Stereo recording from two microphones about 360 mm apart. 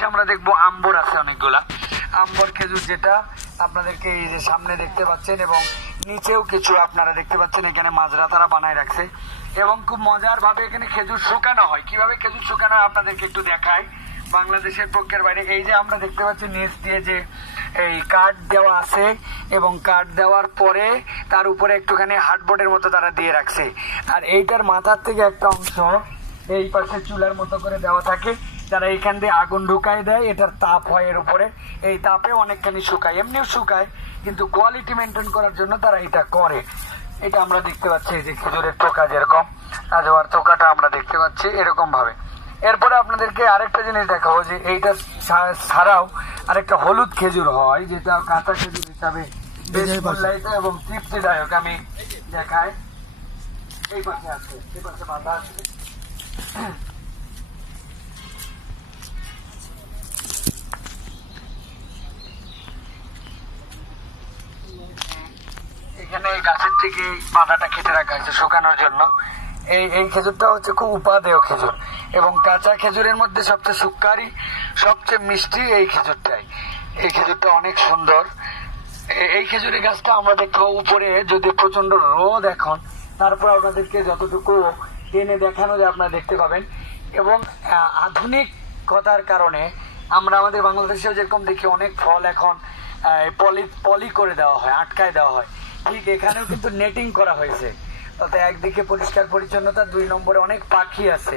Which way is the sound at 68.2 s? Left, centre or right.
Centre.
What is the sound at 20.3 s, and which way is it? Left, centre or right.
Speech, right.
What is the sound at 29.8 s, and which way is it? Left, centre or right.
Speech, centre.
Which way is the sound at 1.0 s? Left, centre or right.
Centre.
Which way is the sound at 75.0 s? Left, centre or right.
Right.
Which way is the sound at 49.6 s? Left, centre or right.
Centre.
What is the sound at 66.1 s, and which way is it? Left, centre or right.
Speech, centre.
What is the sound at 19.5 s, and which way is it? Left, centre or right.
A man's voice, right.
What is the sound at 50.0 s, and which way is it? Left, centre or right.
Speech, centre.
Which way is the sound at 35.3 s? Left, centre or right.
Left.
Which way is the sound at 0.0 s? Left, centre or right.
Centre.